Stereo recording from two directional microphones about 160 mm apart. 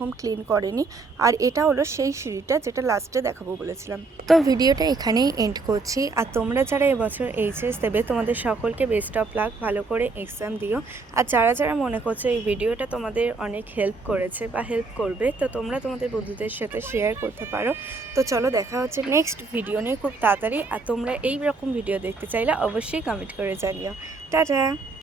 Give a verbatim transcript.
রকম ক্লিন করেনি। আর এটা হলো সেই সিঁড়িটা যেটা লাস্টে দেখাবো বলেছিলাম। তো ভিডিওটা এখানেই এন্ড করছি। আর তোমরা যারা এবছর এইচএস দেবে তোমাদের সকলকে বেস্ট অফ লাক, ভালো করে এক্সাম দিও। আর যারা যারা মনে করছো এই ভিডিওটা তোমাদের অনেক হেল্প করেছে বা হেল্প করবে, তো তোমরা তোমাদের বন্ধুদের সাথে শেয়ার করতে পারো। তো চলো দেখা হচ্ছে নেক্সট ভিডিও নিয়ে খুব তাড়াতাড়ি। আর তোমরা এই রকম ভিডিও দেখতে চাইলে অবশ্যই কমেন্ট করে জানিও। টাটা।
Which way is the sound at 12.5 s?
10° right (ahead or behind).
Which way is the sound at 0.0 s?
20° right (ahead or behind).